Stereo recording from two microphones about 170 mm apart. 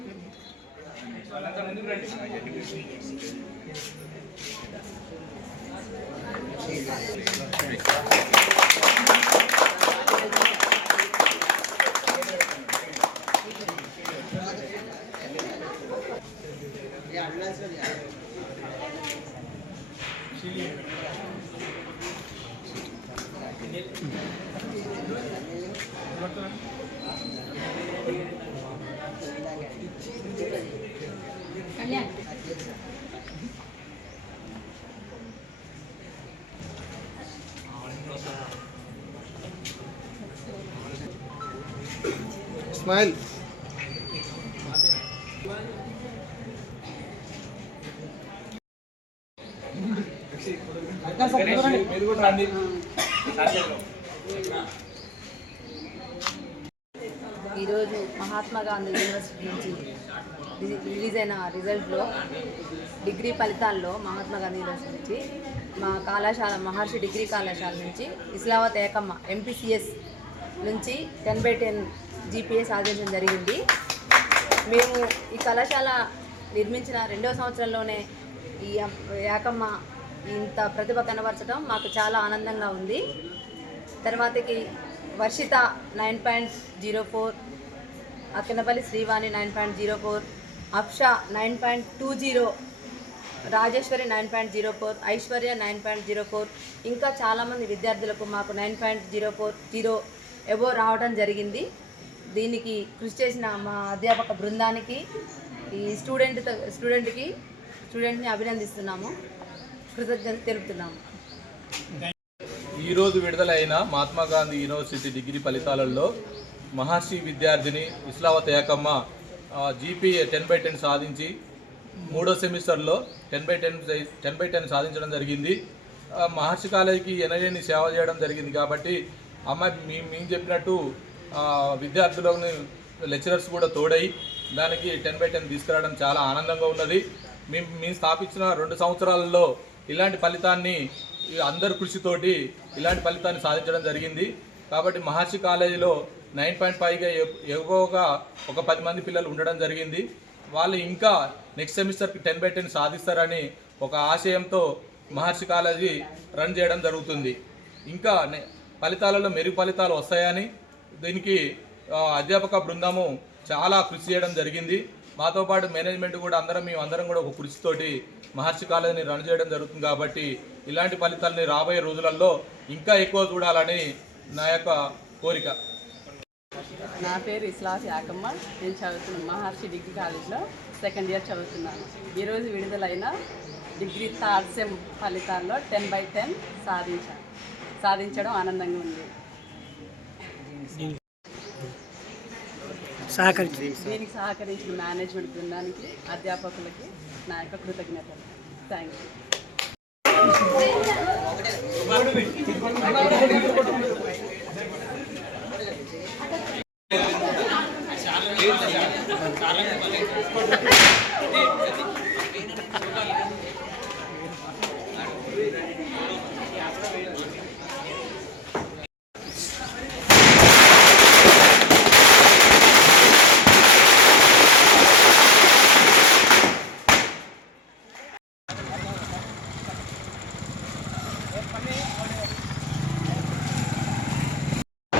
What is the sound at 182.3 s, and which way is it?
Speech, 30° right (ahead or behind).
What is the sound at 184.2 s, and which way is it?
Speech, 30° right (ahead or behind).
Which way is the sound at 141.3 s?
30° right (ahead or behind).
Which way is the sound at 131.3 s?
30° right (ahead or behind).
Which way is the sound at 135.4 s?
30° right (ahead or behind).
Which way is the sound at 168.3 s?
30° right (ahead or behind).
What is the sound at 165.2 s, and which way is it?
A man's voice, 30° right (ahead or behind).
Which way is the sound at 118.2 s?
30° right (ahead or behind).